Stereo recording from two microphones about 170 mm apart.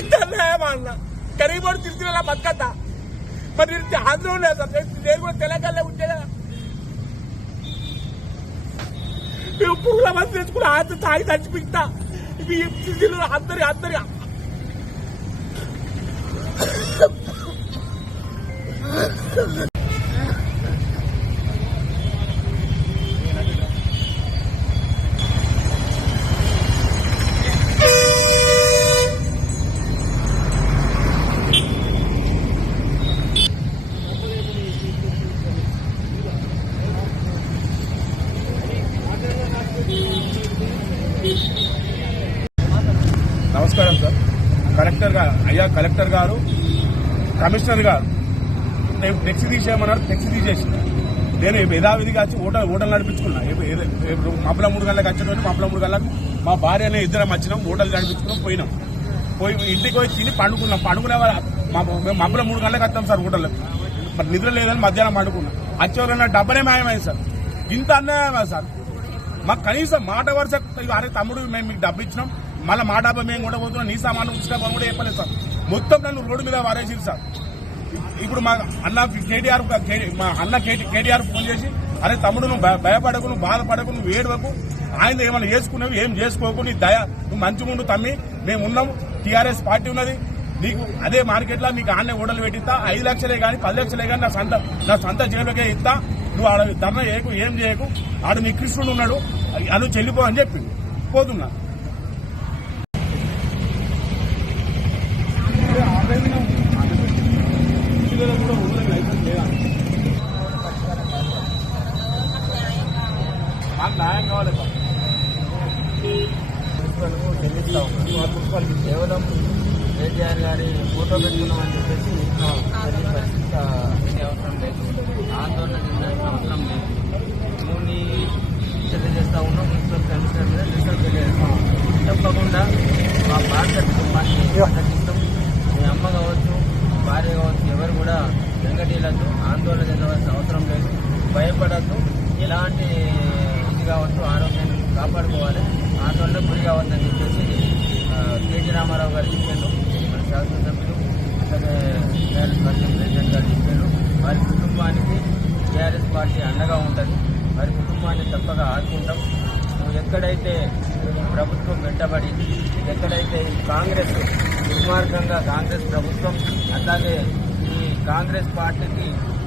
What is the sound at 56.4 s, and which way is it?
A man's voice, 5° left (ahead or behind).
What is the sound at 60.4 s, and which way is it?
Speech, 10° left (ahead or behind).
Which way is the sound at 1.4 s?
Centre (ahead or behind).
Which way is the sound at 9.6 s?
5° left (ahead or behind).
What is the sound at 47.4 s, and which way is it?
Speech, 20° left (ahead or behind).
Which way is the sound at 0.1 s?
5° left (ahead or behind).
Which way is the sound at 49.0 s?
10° left (ahead or behind).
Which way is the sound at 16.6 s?
Centre (ahead or behind).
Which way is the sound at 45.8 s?
20° left (ahead or behind).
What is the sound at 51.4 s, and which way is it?
Speech, 30° left (ahead or behind).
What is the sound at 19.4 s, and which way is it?
A man's voice, 15° left (ahead or behind).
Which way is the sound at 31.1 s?
25° right (ahead or behind).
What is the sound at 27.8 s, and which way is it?
Vehicle, 45° left (ahead or behind).